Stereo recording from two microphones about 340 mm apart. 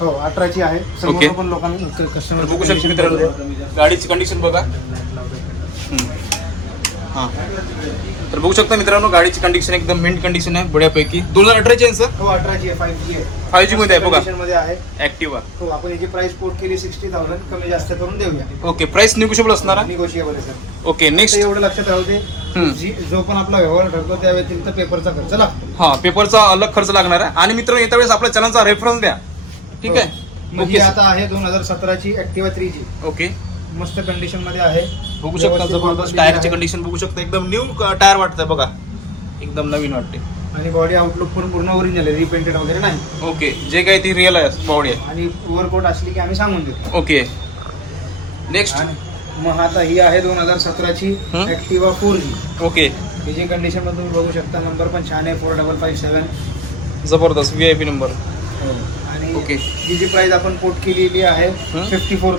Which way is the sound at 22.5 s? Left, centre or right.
Centre.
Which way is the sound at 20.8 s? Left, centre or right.
Centre.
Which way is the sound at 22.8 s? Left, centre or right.
Right.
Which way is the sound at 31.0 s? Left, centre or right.
Right.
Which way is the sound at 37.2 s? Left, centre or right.
Centre.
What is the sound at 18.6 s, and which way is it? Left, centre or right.
A man's voice, centre.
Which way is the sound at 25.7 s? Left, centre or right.
Centre.